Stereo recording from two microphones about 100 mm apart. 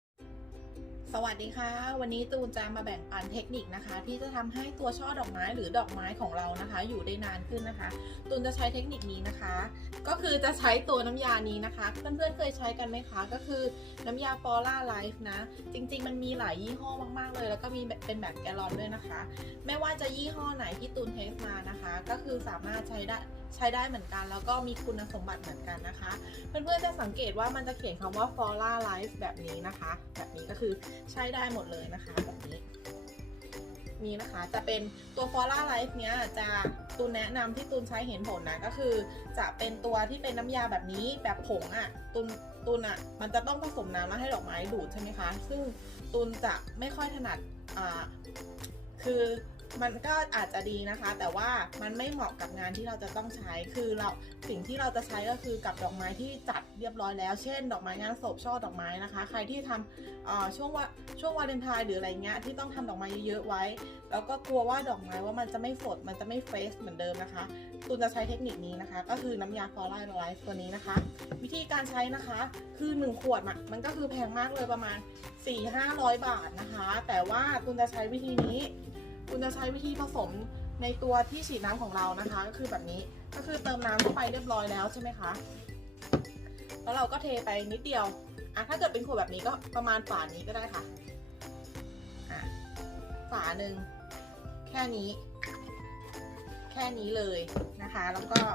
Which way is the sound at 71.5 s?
50° right (ahead or behind).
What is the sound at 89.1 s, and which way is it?
Speech, 50° right (ahead or behind).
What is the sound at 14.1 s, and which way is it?
A woman's voice, 50° right (ahead or behind).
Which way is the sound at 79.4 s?
45° right (ahead or behind).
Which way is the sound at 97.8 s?
35° right (ahead or behind).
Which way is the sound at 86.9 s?
45° right (ahead or behind).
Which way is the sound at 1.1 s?
40° right (ahead or behind).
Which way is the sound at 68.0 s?
40° right (ahead or behind).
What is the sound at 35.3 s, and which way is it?
A woman's voice, 40° right (ahead or behind).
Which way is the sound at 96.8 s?
50° right (ahead or behind).